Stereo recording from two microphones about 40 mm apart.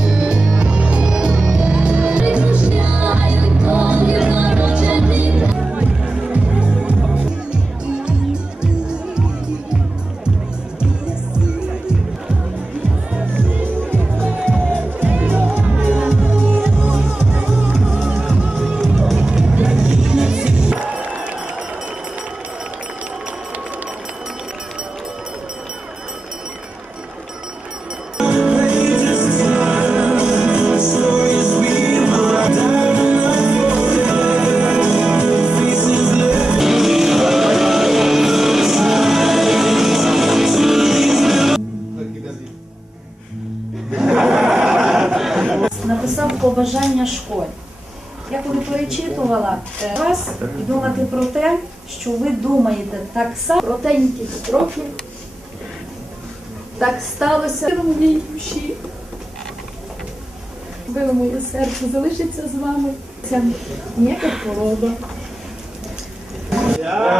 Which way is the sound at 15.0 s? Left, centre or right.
Right.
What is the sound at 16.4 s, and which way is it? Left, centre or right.
Music, right.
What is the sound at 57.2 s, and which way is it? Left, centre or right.
A woman's voice, centre.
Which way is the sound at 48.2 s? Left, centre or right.
Centre.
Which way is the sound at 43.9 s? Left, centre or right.
Centre.